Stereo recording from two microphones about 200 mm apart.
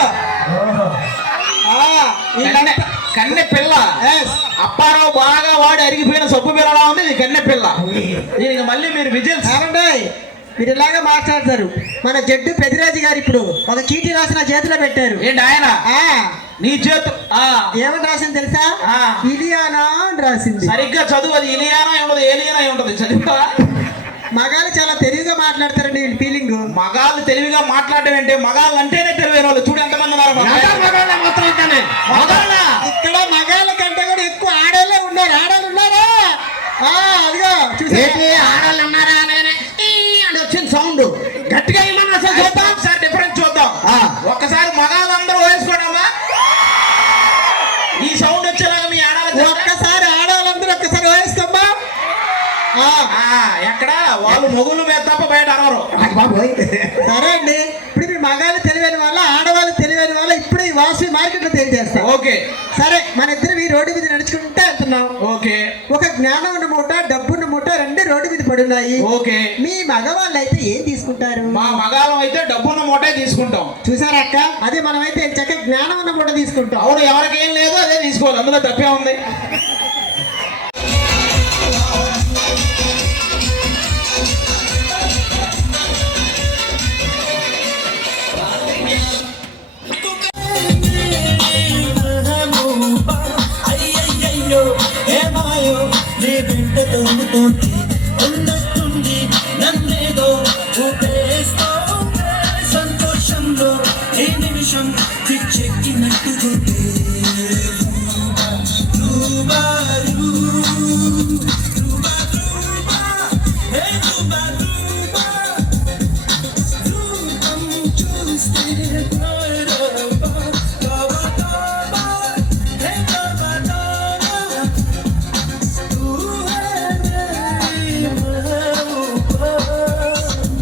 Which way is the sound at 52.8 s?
50° left (ahead or behind).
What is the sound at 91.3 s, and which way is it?
Music, 30° right (ahead or behind).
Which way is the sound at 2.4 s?
50° left (ahead or behind).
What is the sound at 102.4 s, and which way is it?
Music, 40° right (ahead or behind).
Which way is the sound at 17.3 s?
50° left (ahead or behind).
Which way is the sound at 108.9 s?
55° right (ahead or behind).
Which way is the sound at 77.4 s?
50° left (ahead or behind).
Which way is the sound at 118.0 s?
65° right (ahead or behind).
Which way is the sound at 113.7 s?
60° right (ahead or behind).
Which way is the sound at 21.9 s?
55° left (ahead or behind).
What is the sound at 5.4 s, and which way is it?
A man's voice, 55° left (ahead or behind).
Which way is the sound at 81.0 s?
30° left (ahead or behind).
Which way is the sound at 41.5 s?
50° left (ahead or behind).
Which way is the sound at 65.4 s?
50° left (ahead or behind).